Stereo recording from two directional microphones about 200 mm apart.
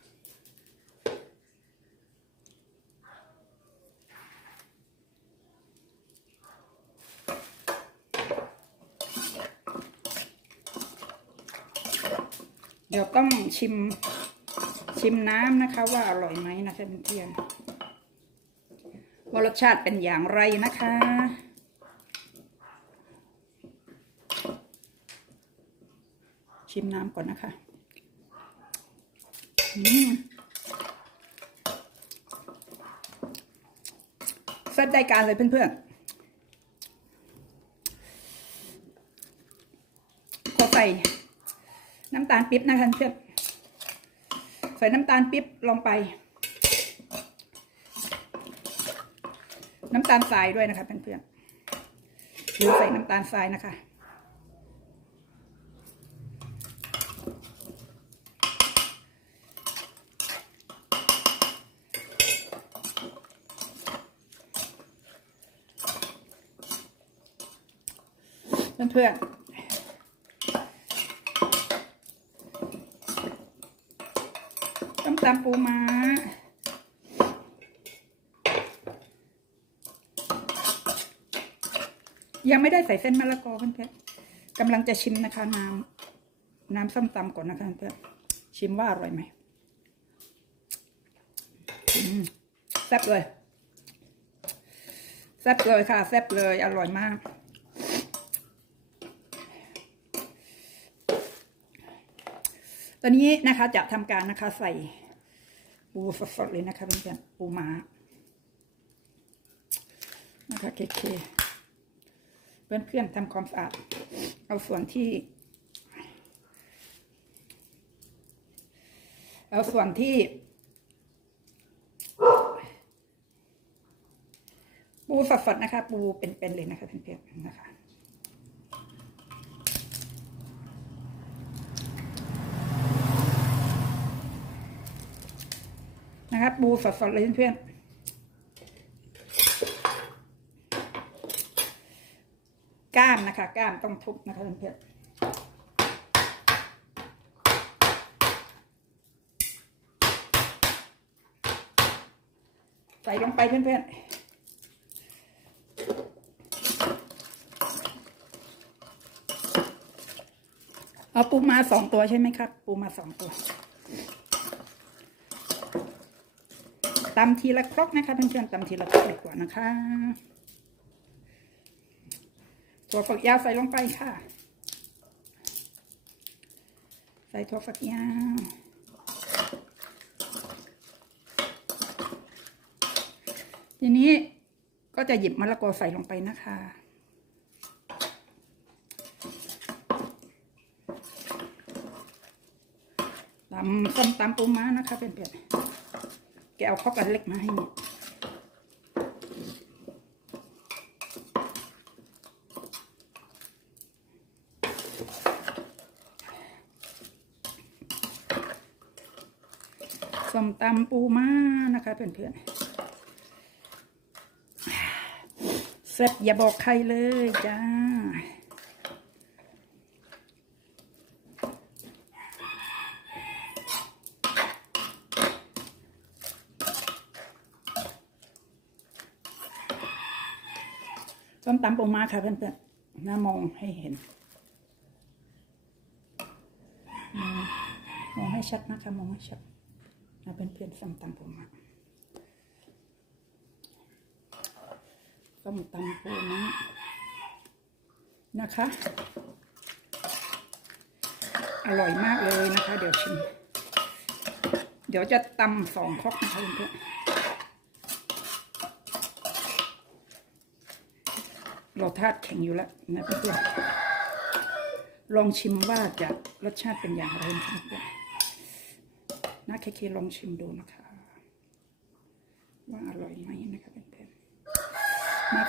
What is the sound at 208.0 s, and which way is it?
Dishes, 15° right (ahead or behind).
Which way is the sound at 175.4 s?
20° right (ahead or behind).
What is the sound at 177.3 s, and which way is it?
Speech, 50° right (ahead or behind).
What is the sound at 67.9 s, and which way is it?
Chewing, 40° right (ahead or behind).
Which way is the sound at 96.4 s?
50° right (ahead or behind).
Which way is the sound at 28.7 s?
50° right (ahead or behind).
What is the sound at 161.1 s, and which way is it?
Speech, 40° right (ahead or behind).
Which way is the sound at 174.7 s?
15° right (ahead or behind).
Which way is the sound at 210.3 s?
55° right (ahead or behind).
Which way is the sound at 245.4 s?
25° right (ahead or behind).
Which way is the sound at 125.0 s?
50° right (ahead or behind).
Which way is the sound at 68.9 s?
30° right (ahead or behind).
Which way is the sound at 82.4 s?
50° right (ahead or behind).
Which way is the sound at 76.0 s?
50° right (ahead or behind).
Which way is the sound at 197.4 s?
15° right (ahead or behind).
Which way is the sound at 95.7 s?
50° right (ahead or behind).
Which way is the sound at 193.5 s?
50° right (ahead or behind).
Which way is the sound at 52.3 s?
30° right (ahead or behind).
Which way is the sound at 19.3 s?
55° right (ahead or behind).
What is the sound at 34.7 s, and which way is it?
A woman's voice, 50° right (ahead or behind).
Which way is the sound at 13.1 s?
55° right (ahead or behind).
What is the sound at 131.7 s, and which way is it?
Biting, 20° right (ahead or behind).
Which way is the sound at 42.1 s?
50° right (ahead or behind).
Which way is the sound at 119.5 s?
55° right (ahead or behind).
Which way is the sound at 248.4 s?
30° right (ahead or behind).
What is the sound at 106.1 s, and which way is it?
Speech, 45° right (ahead or behind).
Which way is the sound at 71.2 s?
20° right (ahead or behind).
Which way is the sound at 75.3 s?
50° right (ahead or behind).